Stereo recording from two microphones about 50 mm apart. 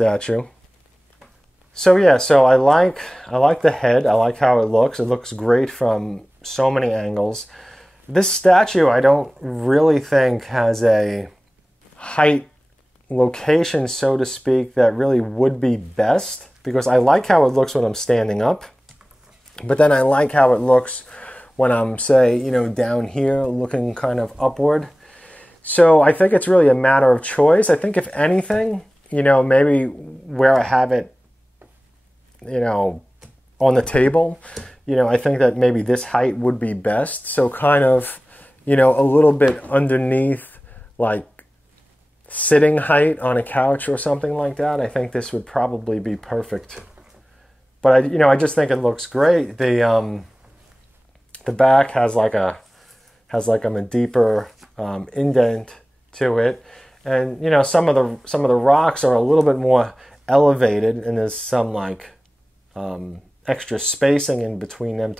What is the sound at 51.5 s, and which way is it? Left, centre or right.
Speech, centre.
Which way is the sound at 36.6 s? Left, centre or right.
Left.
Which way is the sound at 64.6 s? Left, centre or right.
Centre.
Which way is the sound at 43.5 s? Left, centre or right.
Left.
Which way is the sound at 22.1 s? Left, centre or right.
Centre.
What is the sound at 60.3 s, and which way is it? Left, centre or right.
Speech, centre.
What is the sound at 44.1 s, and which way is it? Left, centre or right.
Speech, centre.